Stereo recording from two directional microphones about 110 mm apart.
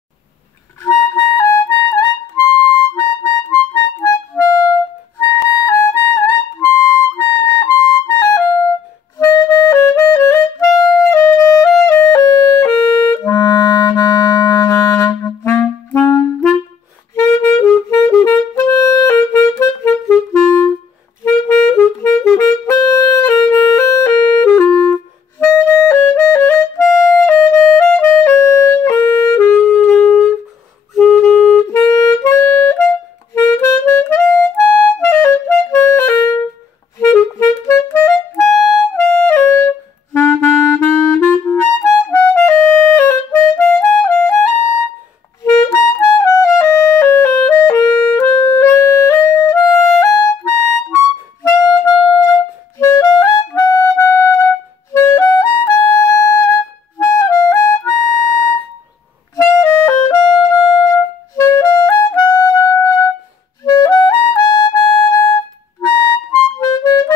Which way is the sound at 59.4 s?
30° left (ahead or behind).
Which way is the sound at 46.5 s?
25° left (ahead or behind).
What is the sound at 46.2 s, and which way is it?
Music, 35° left (ahead or behind).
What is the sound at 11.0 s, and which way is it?
Music, 30° left (ahead or behind).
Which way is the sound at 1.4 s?
25° left (ahead or behind).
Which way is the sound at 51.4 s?
35° left (ahead or behind).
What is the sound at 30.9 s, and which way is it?
Music, 5° left (ahead or behind).